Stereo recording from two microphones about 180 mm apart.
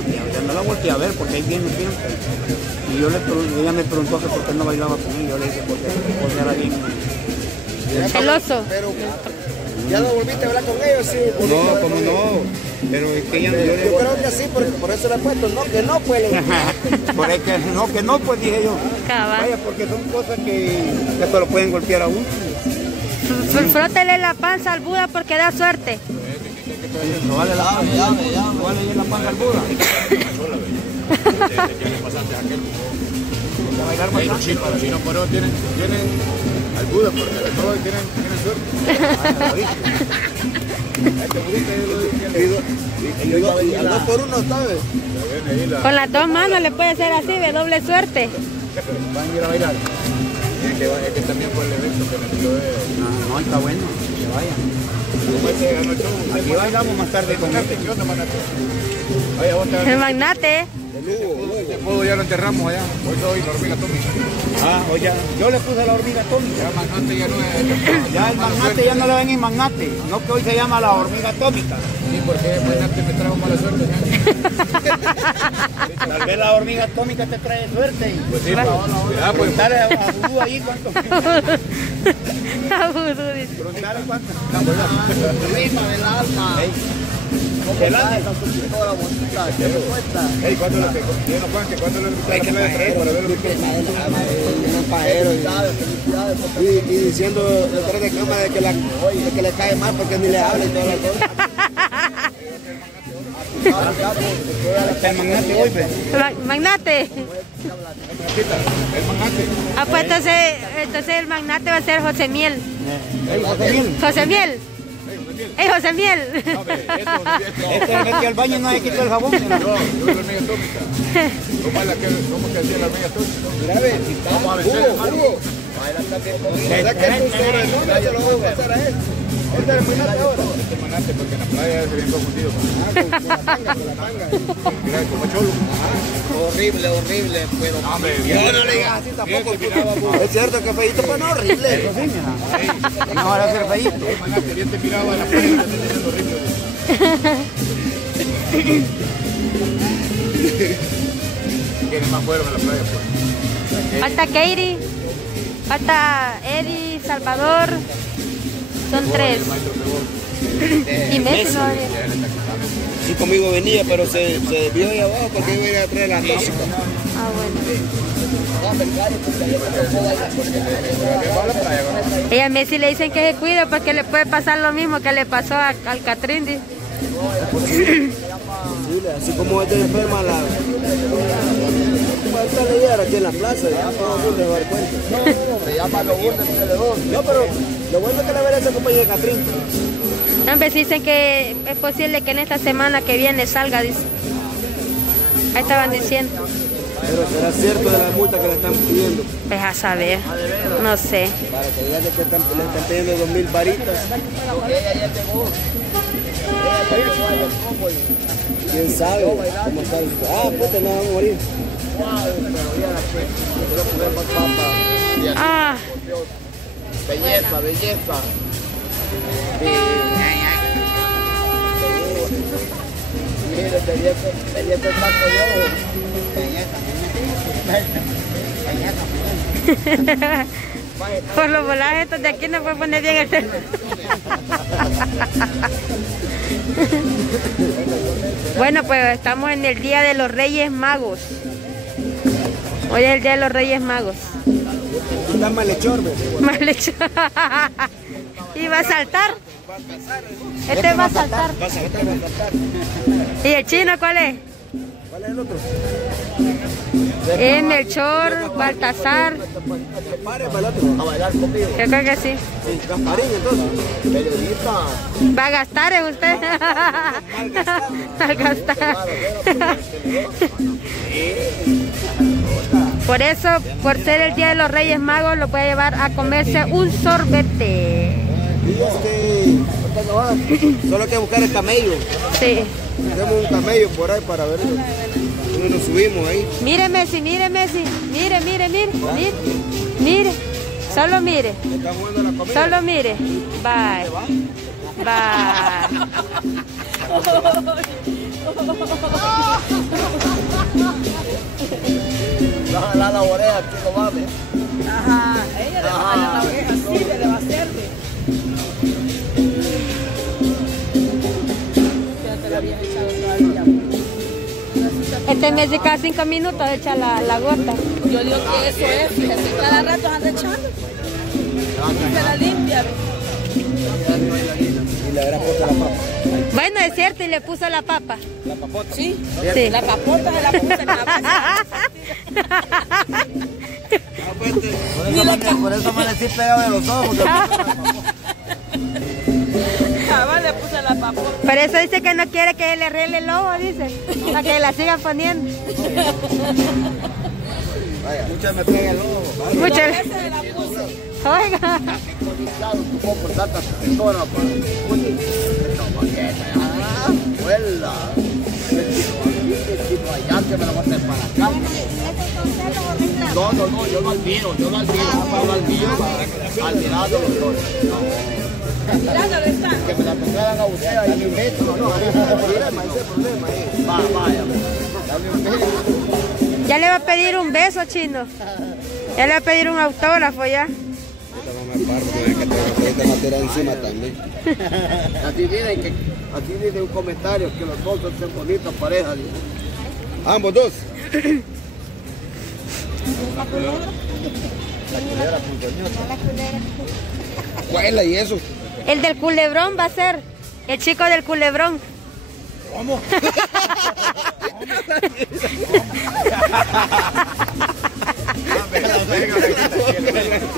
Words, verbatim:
O sea, no la volteé a ver porque ahí viene siempre. Y yo le ella me preguntó que por qué no bailaba con él. Yo le dije porque, porque era bien... bien celoso. Pero, ¿ya no volviste a hablar con ellos? Sí, no, como no. Pero es que ella no... Yo, yo le... creo que sí, por, por eso le he puesto no, que no, pues. Por eso que no, que no, pues dije yo. Cabal. Vaya, porque son cosas que, que solo pueden golpear a uno. Frótele la panza al Buda porque da suerte. No vale la panza, ya, ya, no vale la panza al Buda. Los chinos, los chinos por tienen, tienen al Buda porque de todo tienen, tienen suerte. Al dos por uno, ¿sabes? Con las dos manos le puede hacer así, de doble suerte. Van a ir a bailar. Es que, es que también fue el evento que le dio de... No, no, está bueno, que vayan. Aquí bailamos más tarde con este. ¿Qué onda, Magnate? El Magnate. El Hugo. Este puedo ya lo enterramos allá. Hoy soy la hormiga atómica. Ah, hoy ya. Yo le puse la hormiga atómica. Ya el Magnate ya no es... Ya el Magnate ya no le ven en Magnate. No que hoy se llama la hormiga atómica. Sí, porque el Magnate me trajo mala suerte. Tal vez la hormiga atómica te trae suerte. Pues sí, ah, pues dale a Vudú ahí cuánto. A Vudú dice. Preguntale cuánto. La rima del alma. ¿El alma? Toda bonita, ¿qué me cuesta? Ey, ¿cuánto le pegó? ¿Tiene unos panques? ¿Cuánto le pegó? Para ver lo que es un pajero. Y diciendo detrás de cama de que le cae mal porque ni le habla y toda la cosa. El Magnate hoy, ve. Magnate. El Magnate. Ah, pues entonces, entonces el Magnate va a ser José Miel. ¿El José Miel? José Miel. ¡Ey, José Miel! Este se metió al baño y no se quitó el jabón. No, yo soy la hormiga atómica. ¿Cómo es la que, cómo que hacía la hormiga atómica? Mira, ve, vamos a vencer, hermano. Baila también conmigo. O sea que tú sobrenombre se lo voy a pasar a él. Este es el Magnate ahora. Este es Magnate porque en la playa se viene confundido. Ah, con la tanga, con la tanga. Mira, como cholo. Horrible, horrible, pero... No, no le digas así tampoco. Es cierto que feíto, pero no horrible. Eso sí, mira. No van a ser feíto. Magnate, bien te miraba en la playa y te teniendo horrible. ¿Quiénes más fueron en la playa, pues? Falta Katie, falta Eddie, Salvador. Son tres. Y Messi no venía. Sí, conmigo venía, pero se, se desvió ahí abajo porque iba a ir a traer las tóxicas. Ah, bueno. Y a Messi le dicen que se cuide porque le puede pasar lo mismo que le pasó a, al Catrín. Es posible, así como este enferma la... Esta leyera aquí en la plaza, ya todo el mundo se va a dar cuenta. Se llama los burdes de dos. No, pero lo bueno es que la veré esa compañía de Catrín. Ambos dicen que es posible que en esta semana que viene salga, dice. Ahí estaban diciendo. Pero será cierto de la multa que le están pidiendo. Pues a saber, no sé. Para que digan que están, le están pidiendo dos mil varitas. ¿Quién sabe cómo está? Ah, puta, no vamos a morir. Ah. Belleza, bueno. Belleza. Sí. Mira, belleza, belleza está con yo. Belleza, belleza. Por los volajes estos de aquí no puede poner bien el teléfono. Bueno, pues estamos en el Día de los Reyes Magos. Hoy es el Día de los Reyes Magos. Está malhechor, malhechor. ¿Y va a saltar? Este va a saltar. Va a saltar, va a saltar. ¿Y el chino cuál es? ¿Cuál es el otro? Es Melchor, Baltasar. Yo creo que sí. Va a gastar, ¿es usted? Va a gastar. Por eso, por ser el Día de los Reyes Magos, lo puede llevar a comerse un sorbete. Solo hay que buscar el camello. Sí. Tenemos un camello por ahí para ver. Nos subimos ahí. Mire, Messi, mire, Messi. Mire, mire, mire. Mire, mire. Solo mire. Solo mire. Bye. Bye. Va a jalar la oreja, chico, mami. Ajá, ella le va a jalar la oreja, sí, le va a servir. Ya te lo habías echado todavía. Este mes de cada cinco minutos echa la, la gota. Yo digo que eso es, fíjate, cada rato anda echando. Se la limpia. Y le habrá puesto la papa. Bueno, es cierto, y le puso la papa. ¿La papota? Sí, sí. La papota se la puso en la bolsa. Por eso amanecí pegado de los ojos. Le puse la papota. Por eso dice que no quiere que le arregle el ojo, dice. Para que la sigan poniendo. Vaya, mucho me pega el ojo. Mucho. Oiga. No, no, no, yo lo admiro, yo lo admiro, yo lo admiro, admirado los flores. Mirándole está. Que me la tocaran a usted ahí en un metro, no, no, ese es el problema, ese es el problema ahí. Va, vaya, dame un beso. Ya le va a pedir un beso, chino. Ya le va a pedir un autógrafo ya. No me parto, es que te va a tirar encima también. Aquí viene, que, aquí viene un comentario que los dos son bonitas parejas. Ambos dos. La culebra. La culebra puntoñosa. La culebra. ¿Cuál es y eso? El del culebrón va a ser. El chico del culebrón. ¿Cómo? ¿Cómo?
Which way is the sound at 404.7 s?
65° left (ahead or behind).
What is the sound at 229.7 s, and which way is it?
Speech, 10° left (ahead or behind).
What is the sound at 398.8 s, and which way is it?
Speech, 15° left (ahead or behind).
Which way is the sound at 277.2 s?
15° left (ahead or behind).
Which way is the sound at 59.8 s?
15° left (ahead or behind).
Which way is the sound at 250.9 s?
5° left (ahead or behind).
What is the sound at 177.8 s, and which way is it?
Speech, 15° left (ahead or behind).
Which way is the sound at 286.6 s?
20° right (ahead or behind).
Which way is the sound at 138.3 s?
75° left (ahead or behind).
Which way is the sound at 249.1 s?
10° right (ahead or behind).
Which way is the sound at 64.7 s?
55° right (ahead or behind).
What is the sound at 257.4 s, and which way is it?
Speech, 15° left (ahead or behind).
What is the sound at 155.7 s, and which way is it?
Speech, 5° left (ahead or behind).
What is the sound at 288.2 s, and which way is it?
Speech, 30° right (ahead or behind).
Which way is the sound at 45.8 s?
10° left (ahead or behind).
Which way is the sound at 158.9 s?
5° left (ahead or behind).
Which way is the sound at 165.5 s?
60° left (ahead or behind).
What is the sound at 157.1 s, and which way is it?
Music, 5° left (ahead or behind).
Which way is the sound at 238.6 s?
Centre (ahead or behind).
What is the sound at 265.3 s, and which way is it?
Speech, 15° left (ahead or behind).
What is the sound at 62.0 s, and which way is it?
Speech, 10° left (ahead or behind).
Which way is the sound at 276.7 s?
25° left (ahead or behind).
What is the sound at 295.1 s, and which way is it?
Speech, 10° right (ahead or behind).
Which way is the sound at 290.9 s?
15° right (ahead or behind).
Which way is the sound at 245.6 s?
20° left (ahead or behind).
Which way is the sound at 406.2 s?
Centre (ahead or behind).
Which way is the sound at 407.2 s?
15° left (ahead or behind).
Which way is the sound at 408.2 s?
15° left (ahead or behind).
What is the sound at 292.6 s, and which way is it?
Speech, 15° right (ahead or behind).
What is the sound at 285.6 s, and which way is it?
Speech, 55° left (ahead or behind).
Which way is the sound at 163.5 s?
45° left (ahead or behind).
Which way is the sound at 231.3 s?
5° right (ahead or behind).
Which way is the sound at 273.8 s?
15° left (ahead or behind).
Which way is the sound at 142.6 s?
10° right (ahead or behind).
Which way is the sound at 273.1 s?
10° left (ahead or behind).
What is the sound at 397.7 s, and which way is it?
Speech, 70° left (ahead or behind).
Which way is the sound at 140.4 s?
35° left (ahead or behind).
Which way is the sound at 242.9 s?
10° left (ahead or behind).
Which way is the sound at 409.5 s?
70° left (ahead or behind).